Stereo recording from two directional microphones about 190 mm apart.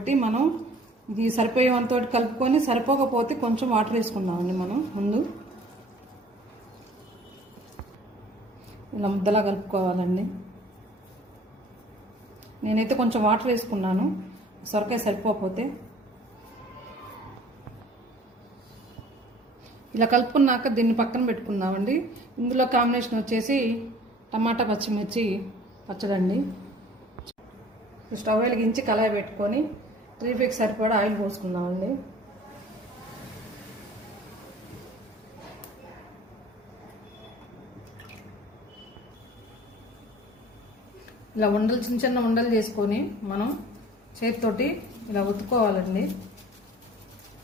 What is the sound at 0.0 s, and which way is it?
Speech, 35° right (ahead or behind).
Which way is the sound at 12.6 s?
35° right (ahead or behind).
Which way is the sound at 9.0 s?
35° right (ahead or behind).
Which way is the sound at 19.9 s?
40° right (ahead or behind).